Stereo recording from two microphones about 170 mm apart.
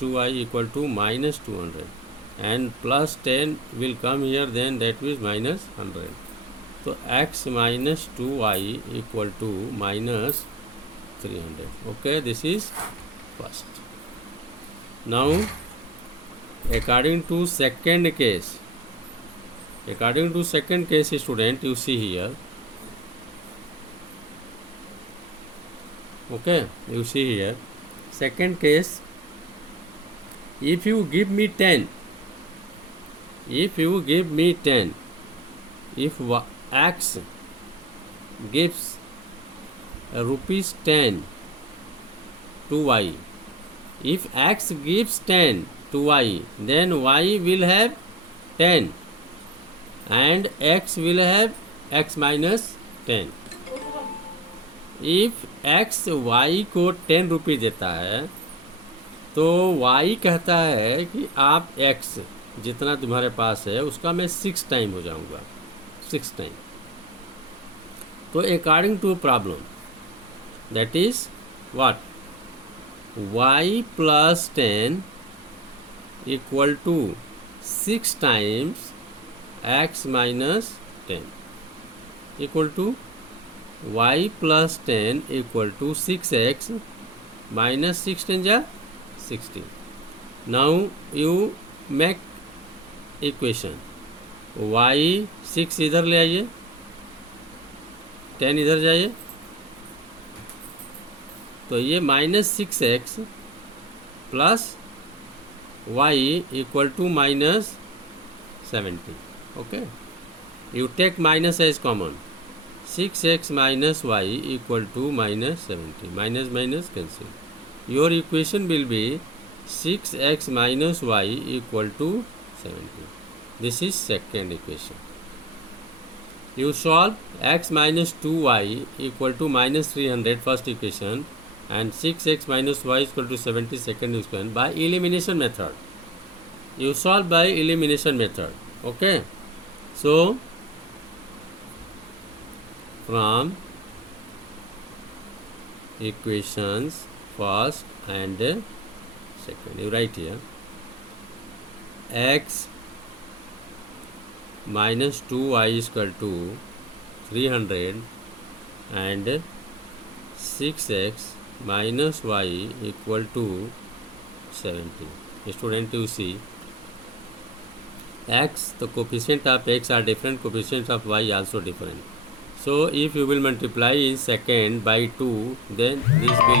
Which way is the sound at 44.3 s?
35° right (ahead or behind).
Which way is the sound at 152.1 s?
35° right (ahead or behind).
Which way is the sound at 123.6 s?
30° right (ahead or behind).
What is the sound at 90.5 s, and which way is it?
Speech, 40° right (ahead or behind).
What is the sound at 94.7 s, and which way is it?
Speech, 40° right (ahead or behind).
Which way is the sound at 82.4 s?
40° right (ahead or behind).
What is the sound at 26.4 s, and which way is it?
Speech, 35° right (ahead or behind).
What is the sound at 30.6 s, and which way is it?
Speech, 60° right (ahead or behind).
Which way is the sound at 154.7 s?
40° right (ahead or behind).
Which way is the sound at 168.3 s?
35° right (ahead or behind).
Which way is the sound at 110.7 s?
40° right (ahead or behind).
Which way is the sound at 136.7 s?
35° right (ahead or behind).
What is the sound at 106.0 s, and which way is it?
Speech, 40° right (ahead or behind).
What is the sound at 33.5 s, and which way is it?
Speech, 45° right (ahead or behind).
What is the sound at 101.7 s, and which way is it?
Speech, 40° right (ahead or behind).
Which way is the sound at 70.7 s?
40° right (ahead or behind).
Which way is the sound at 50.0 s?
35° right (ahead or behind).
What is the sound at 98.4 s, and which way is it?
Speech, 40° right (ahead or behind).